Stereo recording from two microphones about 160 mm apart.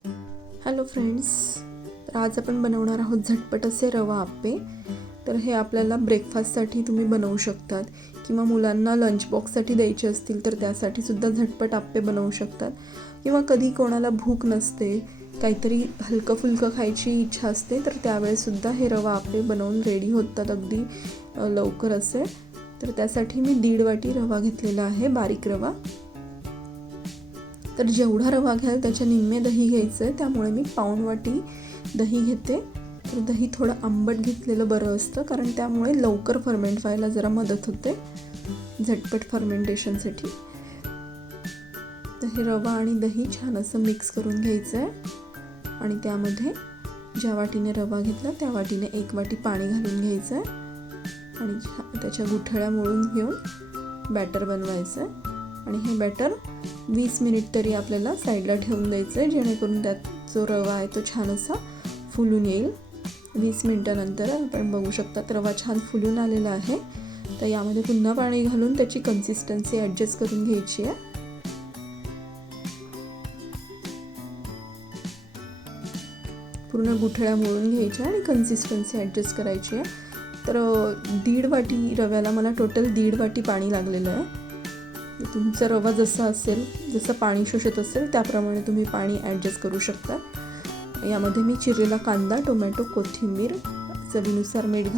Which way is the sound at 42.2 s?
20° right (ahead or behind).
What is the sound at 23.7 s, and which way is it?
A woman's voice, 25° right (ahead or behind).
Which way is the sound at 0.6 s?
30° right (ahead or behind).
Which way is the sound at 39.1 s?
25° right (ahead or behind).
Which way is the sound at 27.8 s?
25° right (ahead or behind).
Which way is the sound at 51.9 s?
25° right (ahead or behind).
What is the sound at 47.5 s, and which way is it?
Speech, 25° right (ahead or behind).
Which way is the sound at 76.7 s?
25° right (ahead or behind).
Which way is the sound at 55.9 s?
25° right (ahead or behind).